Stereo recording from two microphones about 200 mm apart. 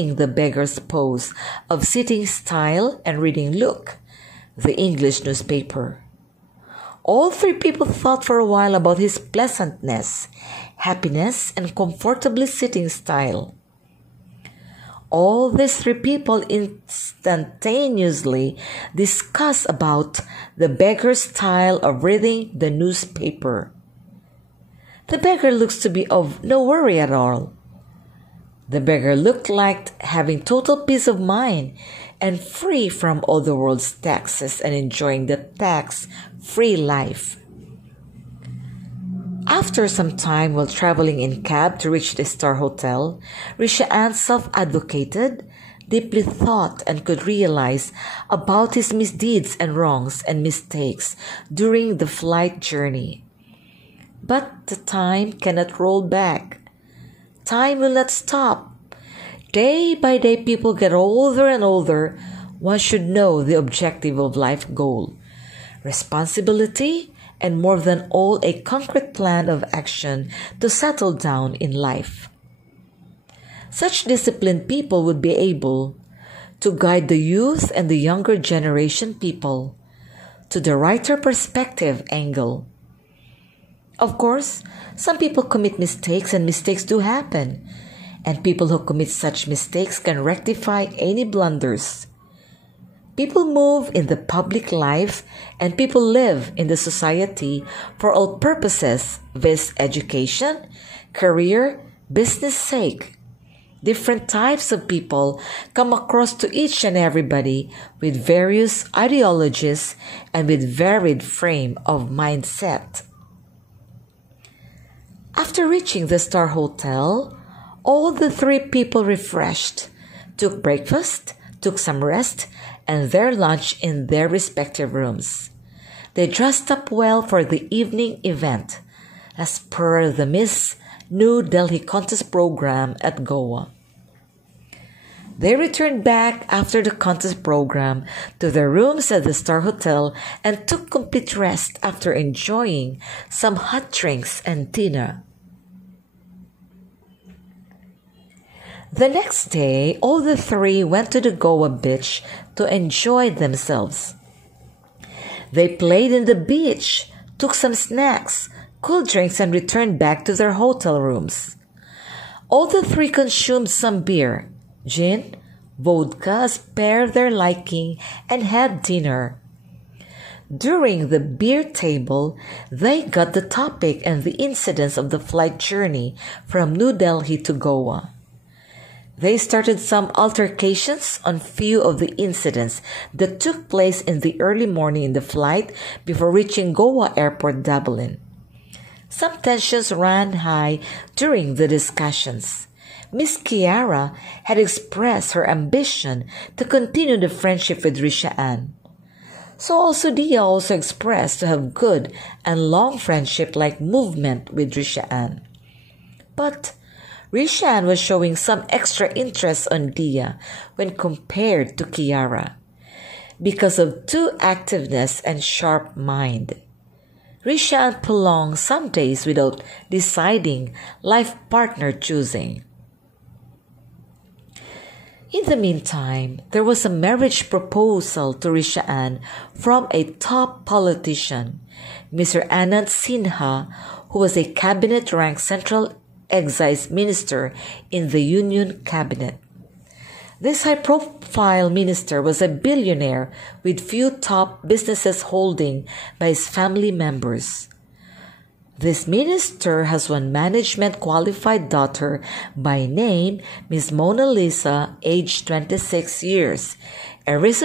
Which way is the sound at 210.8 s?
35° right (ahead or behind).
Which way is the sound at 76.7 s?
20° right (ahead or behind).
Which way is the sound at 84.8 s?
30° right (ahead or behind).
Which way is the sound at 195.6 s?
70° right (ahead or behind).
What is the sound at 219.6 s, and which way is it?
Speech, 30° right (ahead or behind).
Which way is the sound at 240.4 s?
15° right (ahead or behind).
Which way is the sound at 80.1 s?
30° right (ahead or behind).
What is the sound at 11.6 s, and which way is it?
Speech, 30° right (ahead or behind).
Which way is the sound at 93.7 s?
20° right (ahead or behind).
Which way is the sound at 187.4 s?
20° right (ahead or behind).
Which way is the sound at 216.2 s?
20° right (ahead or behind).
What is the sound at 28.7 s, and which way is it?
A woman's voice, 25° right (ahead or behind).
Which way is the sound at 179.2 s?
25° right (ahead or behind).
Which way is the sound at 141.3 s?
30° right (ahead or behind).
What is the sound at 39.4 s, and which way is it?
A woman's voice, 20° right (ahead or behind).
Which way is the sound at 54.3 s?
20° right (ahead or behind).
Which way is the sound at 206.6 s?
30° right (ahead or behind).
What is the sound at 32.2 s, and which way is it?
A woman's voice, 30° right (ahead or behind).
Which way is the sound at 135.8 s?
25° right (ahead or behind).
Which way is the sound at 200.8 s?
30° right (ahead or behind).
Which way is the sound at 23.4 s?
35° right (ahead or behind).